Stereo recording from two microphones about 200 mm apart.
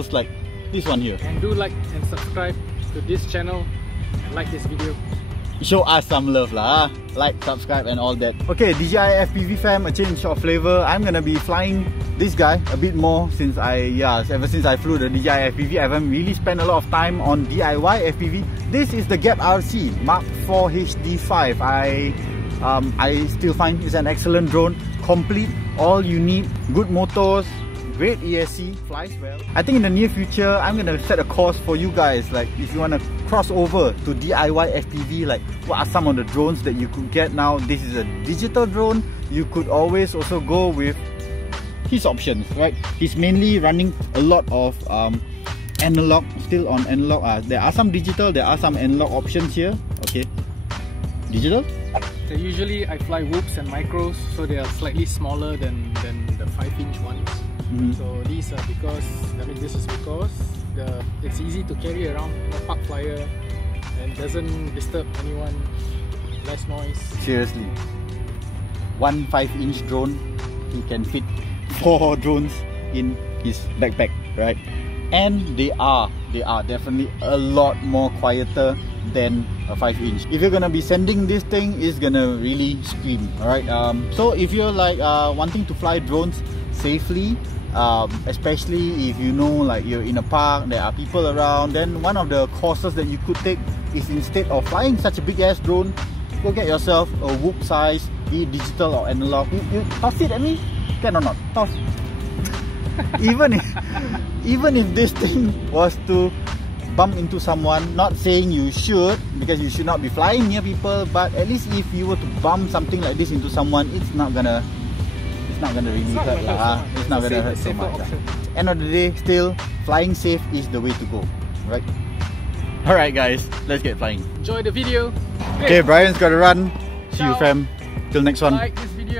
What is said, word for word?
Just like this one here. And do like and subscribe to this channel and like this video. Show us some love lah, like, subscribe and all that. Okay, D J I F P V fam, a change of flavor. I'm gonna be flying this guy a bit more since I, yeah, ever since I flew the D J I F P V, I haven't really spent a lot of time on D I Y F P V. This is the Gap R C Mark four H D five. I, um, I still find it's an excellent drone. Complete, all you need, good motors, great E S C, flies well. I think in the near future, I'm gonna set a course for you guys. Like if you wanna cross over to D I Y F P V, like what are some of the drones that you could get now? This is a digital drone. You could always also go with his options, right? He's mainly running a lot of um, analog, still on analog. Uh, there are some digital, there are some analog options here. Okay, digital? So usually I fly whoops and micros, so they are slightly smaller than, than the five inch ones. Mm-hmm. So these are because, I mean this is because the it's easy to carry around, no park flyer, and doesn't disturb anyone, less noise. Seriously, one five inch drone, you can fit four drones in his backpack, right? And they are, they are definitely a lot more quieter than a five inch. If you're gonna be sending this thing, it's gonna really scream, alright? Um, so if you're like uh, wanting to fly drones safely, um, especially if you know like you're in a park, there are people around, then one of the courses that you could take is, instead of flying such a big ass drone, go get yourself a whoop size, be it digital or analog. You, you toss it at me? Can or not? Toss. even if even if this thing was to bump into someone, not saying you should, because you should not be flying near people, but at least if you were to bump something like this into someone, it's not gonna it's not gonna really it's hurt lah. It's not gonna hurt so much. End of the day, still flying safe is the way to go, right? Alright guys, let's get flying. Enjoy the video. Okay, Brian's gotta run. See you fam. Till next one. Like this video.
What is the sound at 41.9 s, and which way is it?
Speech, 35° left (ahead or behind).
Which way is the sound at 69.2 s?
20° left (ahead or behind).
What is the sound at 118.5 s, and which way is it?
Speech, 15° left (ahead or behind).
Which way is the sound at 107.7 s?
20° left (ahead or behind).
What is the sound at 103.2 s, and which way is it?
Speech, 10° left (ahead or behind).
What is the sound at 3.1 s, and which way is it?
Speech, 5° right (ahead or behind).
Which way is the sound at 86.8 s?
15° left (ahead or behind).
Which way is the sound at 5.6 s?
25° left (ahead or behind).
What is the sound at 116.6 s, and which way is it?
Speech, 20° left (ahead or behind).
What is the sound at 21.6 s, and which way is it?
Speech, 10° left (ahead or behind).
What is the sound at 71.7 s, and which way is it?
Speech, 35° left (ahead or behind).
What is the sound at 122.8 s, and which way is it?
Speech, 5° left (ahead or behind).